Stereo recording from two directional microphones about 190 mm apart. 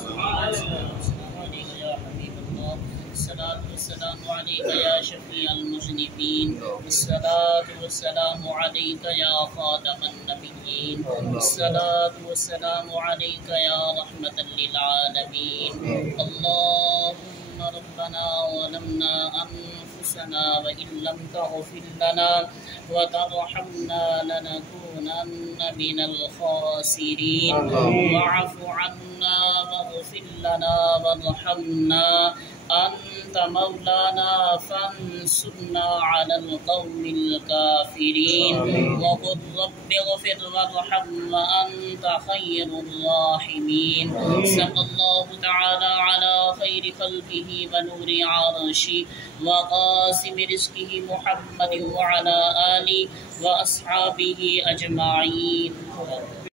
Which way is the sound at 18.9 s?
25° left (ahead or behind).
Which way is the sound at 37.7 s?
20° left (ahead or behind).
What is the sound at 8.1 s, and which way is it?
Speech, 20° left (ahead or behind).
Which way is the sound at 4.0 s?
20° left (ahead or behind).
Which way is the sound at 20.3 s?
25° left (ahead or behind).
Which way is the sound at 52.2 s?
25° left (ahead or behind).